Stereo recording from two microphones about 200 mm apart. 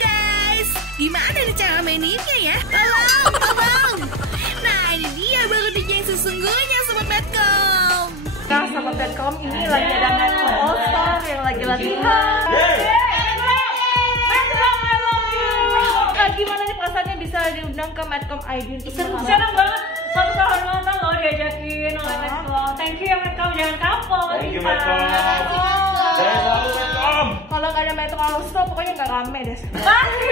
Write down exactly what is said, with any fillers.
guys, gimana nih cara maininnya ya? Tolong, tolong. Nah ini dia baru D J yang sesungguhnya Sobat Medcom. Nah Sobat Medcom, ini lagi ada Medcom All Star yang lagi latihan. Nah, gimana nih perasaannya bisa diundang ke Medcom I D untuk senang banget. Satu tahun nonton loh diajakin oleh Medcom. Thank you ya Medcom, jangan kapok. Thank you Medcom. Jangan selalu Medcom. Kalau nggak ada Medcom All Star pokoknya nggak rame deh.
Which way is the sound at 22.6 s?
Centre (ahead or behind).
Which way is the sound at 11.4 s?
5° left (ahead or behind).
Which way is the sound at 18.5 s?
Centre (ahead or behind).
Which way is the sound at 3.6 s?
55° right (ahead or behind).